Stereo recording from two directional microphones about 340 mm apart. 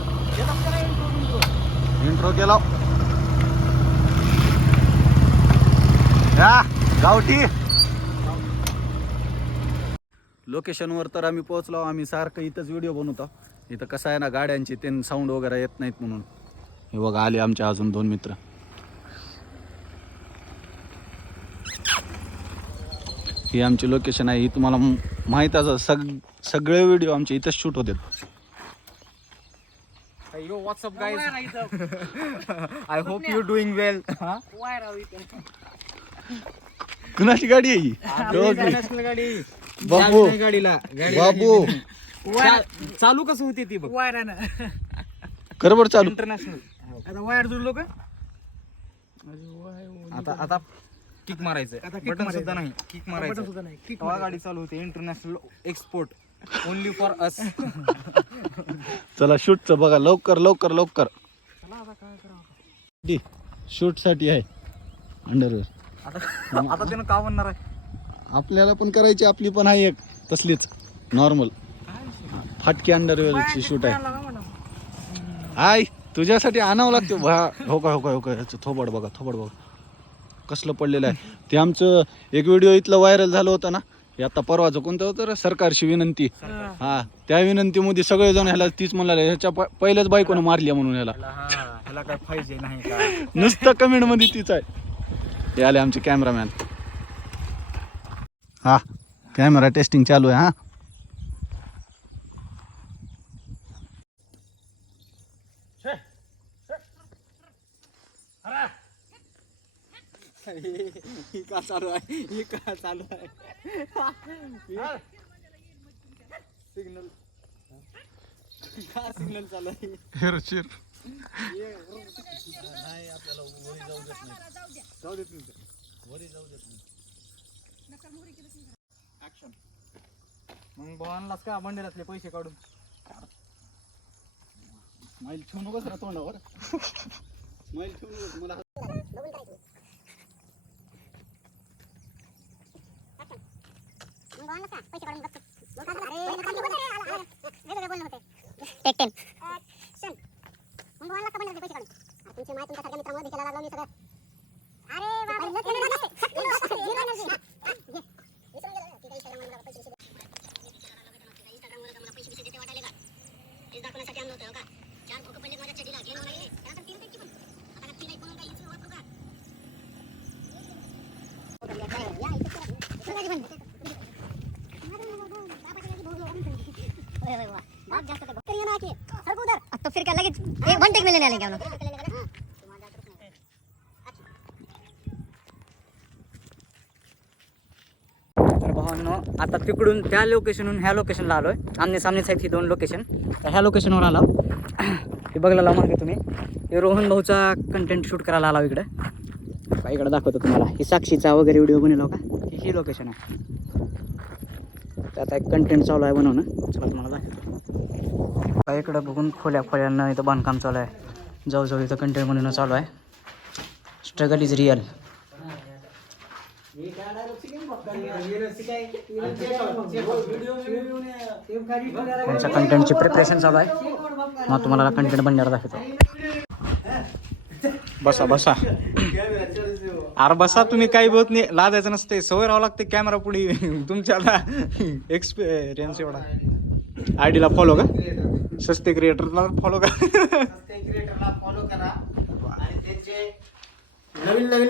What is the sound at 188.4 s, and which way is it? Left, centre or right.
Speech, centre.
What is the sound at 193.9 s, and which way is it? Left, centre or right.
Speech, centre.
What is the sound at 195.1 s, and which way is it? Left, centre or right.
Speech, centre.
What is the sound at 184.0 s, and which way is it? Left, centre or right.
Goat, centre.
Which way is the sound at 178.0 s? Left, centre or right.
Centre.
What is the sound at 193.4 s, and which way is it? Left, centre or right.
Speech, centre.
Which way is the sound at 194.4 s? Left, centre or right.
Centre.